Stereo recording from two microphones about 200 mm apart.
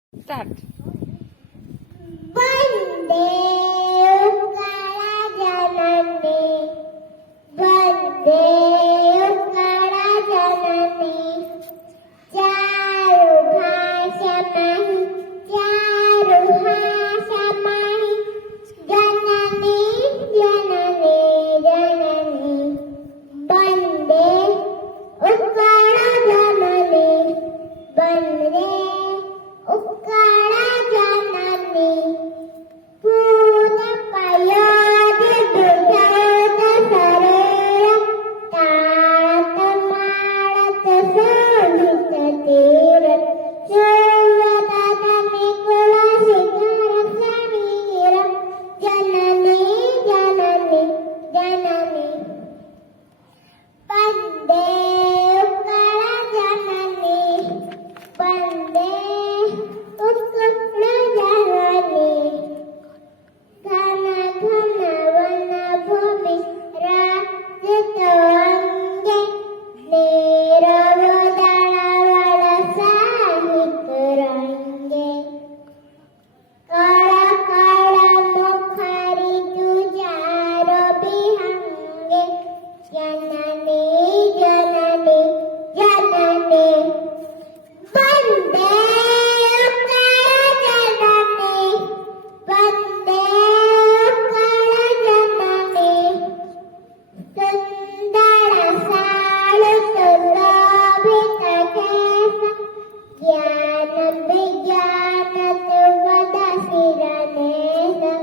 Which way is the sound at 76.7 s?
40° left (ahead or behind).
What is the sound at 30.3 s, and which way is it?
Child singing, 40° left (ahead or behind).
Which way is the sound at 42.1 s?
40° left (ahead or behind).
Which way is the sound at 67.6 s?
40° left (ahead or behind).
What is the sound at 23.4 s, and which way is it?
Child singing, 40° left (ahead or behind).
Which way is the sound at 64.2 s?
40° left (ahead or behind).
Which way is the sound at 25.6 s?
40° left (ahead or behind).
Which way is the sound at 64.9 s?
40° left (ahead or behind).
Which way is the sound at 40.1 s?
35° left (ahead or behind).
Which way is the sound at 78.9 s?
40° left (ahead or behind).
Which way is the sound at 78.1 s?
40° left (ahead or behind).